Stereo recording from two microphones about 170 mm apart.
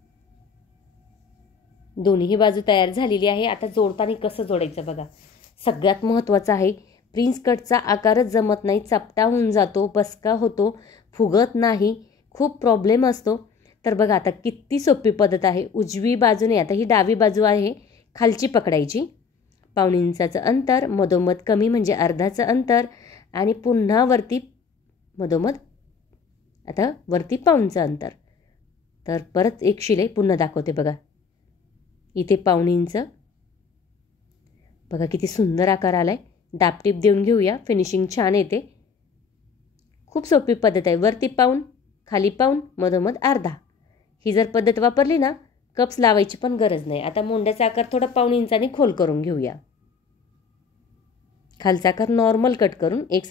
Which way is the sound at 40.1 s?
20° left (ahead or behind).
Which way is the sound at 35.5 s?
20° left (ahead or behind).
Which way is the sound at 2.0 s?
25° left (ahead or behind).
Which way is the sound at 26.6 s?
20° left (ahead or behind).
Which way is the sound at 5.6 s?
30° left (ahead or behind).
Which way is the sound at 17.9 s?
20° left (ahead or behind).